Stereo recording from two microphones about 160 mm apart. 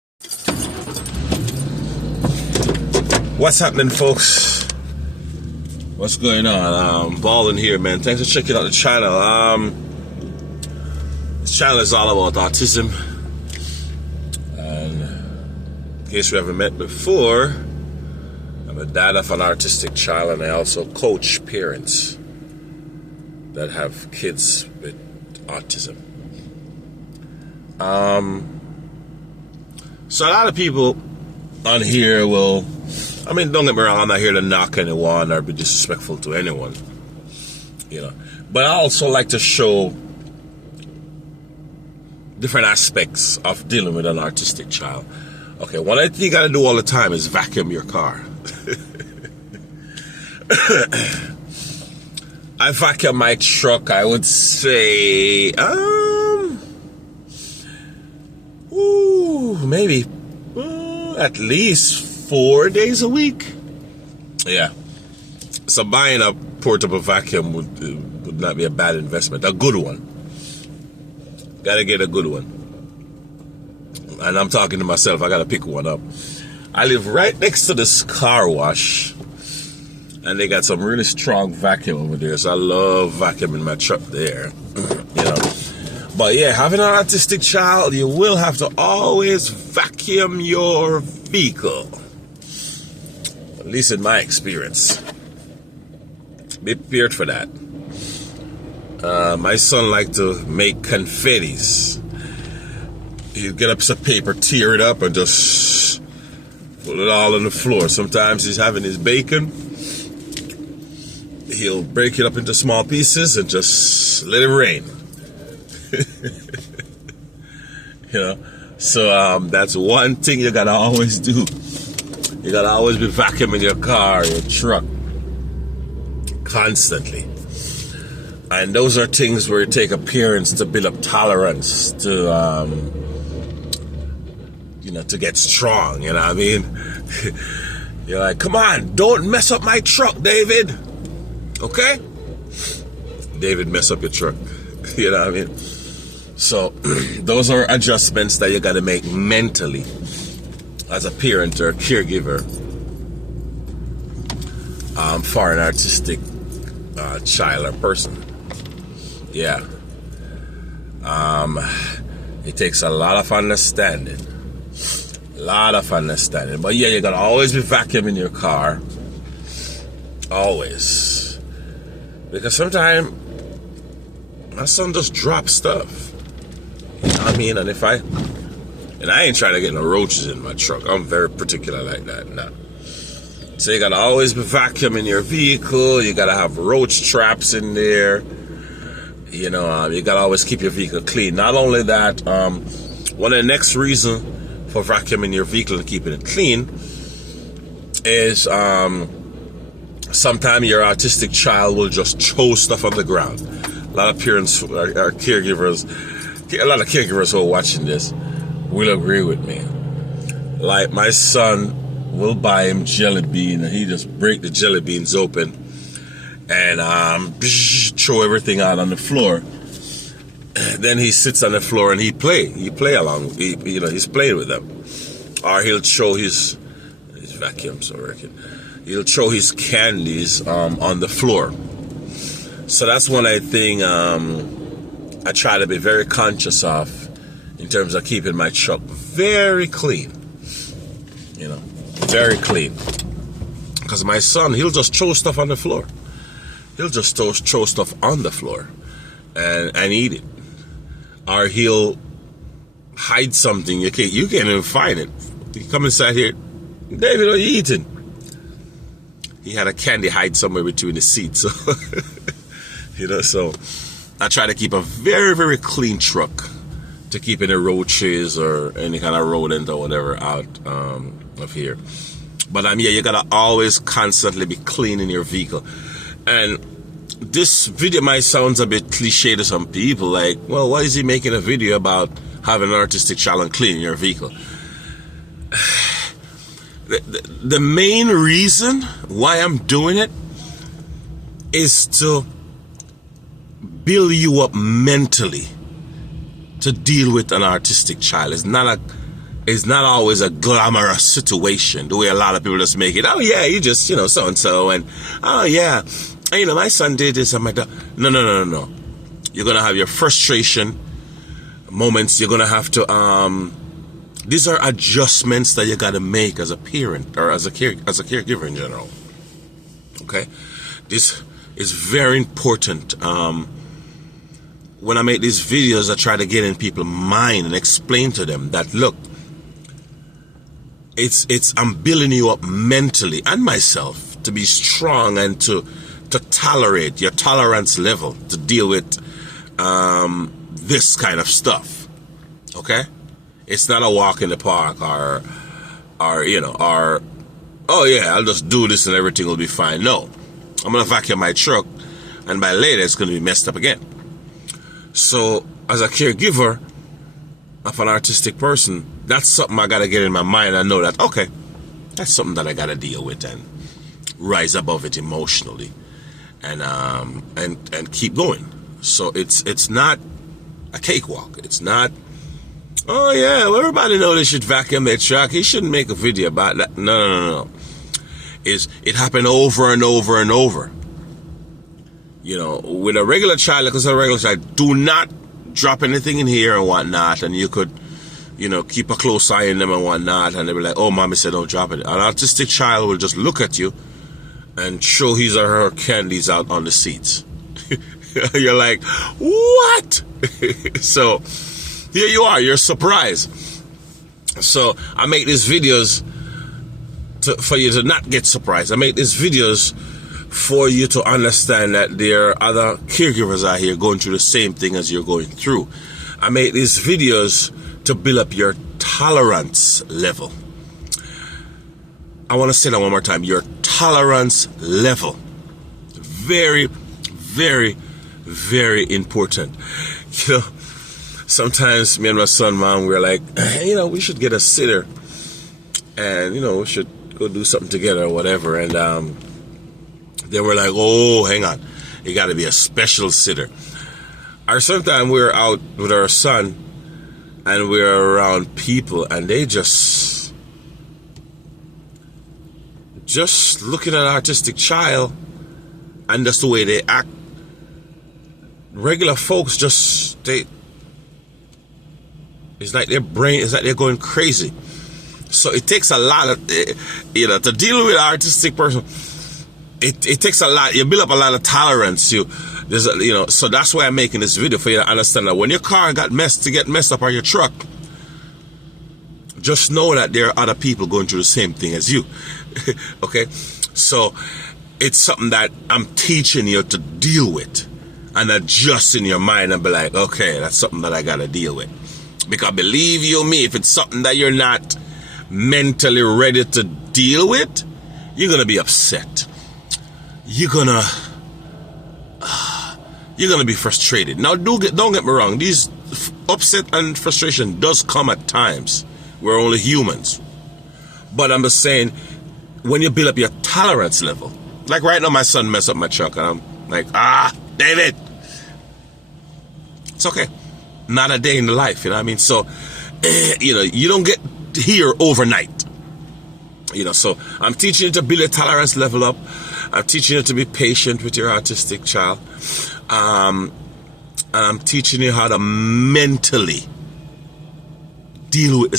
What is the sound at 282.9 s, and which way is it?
Speech, centre (ahead or behind).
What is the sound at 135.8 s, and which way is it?
A man's voice, 90° left.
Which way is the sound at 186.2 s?
70° left (ahead or behind).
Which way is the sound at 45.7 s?
15° right (ahead or behind).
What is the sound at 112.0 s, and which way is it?
Speech, 15° right (ahead or behind).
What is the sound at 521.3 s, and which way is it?
Speech, centre (ahead or behind).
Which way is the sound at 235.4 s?
15° right (ahead or behind).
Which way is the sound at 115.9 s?
20° right (ahead or behind).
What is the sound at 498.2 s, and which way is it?
A man's voice, 15° right (ahead or behind).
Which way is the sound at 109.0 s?
10° right (ahead or behind).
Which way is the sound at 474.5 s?
90° left.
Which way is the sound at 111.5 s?
15° right (ahead or behind).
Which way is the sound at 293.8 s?
10° right (ahead or behind).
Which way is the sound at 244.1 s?
90° left.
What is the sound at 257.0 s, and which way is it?
Speech, 15° right (ahead or behind).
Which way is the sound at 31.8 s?
15° right (ahead or behind).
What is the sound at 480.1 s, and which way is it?
Speech, 5° right (ahead or behind).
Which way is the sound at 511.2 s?
15° right (ahead or behind).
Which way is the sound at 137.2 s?
15° right (ahead or behind).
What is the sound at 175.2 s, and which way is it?
Speech, 90° left.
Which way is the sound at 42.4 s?
15° right (ahead or behind).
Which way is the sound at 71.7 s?
10° right (ahead or behind).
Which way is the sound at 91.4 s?
15° right (ahead or behind).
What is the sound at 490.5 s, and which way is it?
Speech, 5° right (ahead or behind).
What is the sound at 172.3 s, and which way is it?
Speech, 15° right (ahead or behind).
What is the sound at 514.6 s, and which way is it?
A man's voice, centre (ahead or behind).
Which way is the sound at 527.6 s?
10° right (ahead or behind).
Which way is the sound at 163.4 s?
20° right (ahead or behind).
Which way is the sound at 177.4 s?
15° right (ahead or behind).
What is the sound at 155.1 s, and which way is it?
Speech, 20° right (ahead or behind).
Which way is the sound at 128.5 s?
15° right (ahead or behind).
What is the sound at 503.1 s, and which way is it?
A man's voice, 5° right (ahead or behind).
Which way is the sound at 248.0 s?
90° left.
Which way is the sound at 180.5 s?
85° left.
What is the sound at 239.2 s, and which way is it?
Speech, 90° left.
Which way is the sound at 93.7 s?
15° right (ahead or behind).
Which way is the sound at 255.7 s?
90° left.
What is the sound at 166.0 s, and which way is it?
Speech, 15° right (ahead or behind).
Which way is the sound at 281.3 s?
90° left.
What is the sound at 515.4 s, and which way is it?
Speech, 5° right (ahead or behind).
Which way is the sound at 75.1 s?
80° left.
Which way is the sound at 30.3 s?
10° right (ahead or behind).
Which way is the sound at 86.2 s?
15° right (ahead or behind).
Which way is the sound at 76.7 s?
15° right (ahead or behind).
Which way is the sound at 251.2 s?
90° left.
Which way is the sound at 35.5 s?
15° right (ahead or behind).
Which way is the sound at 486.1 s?
10° right (ahead or behind).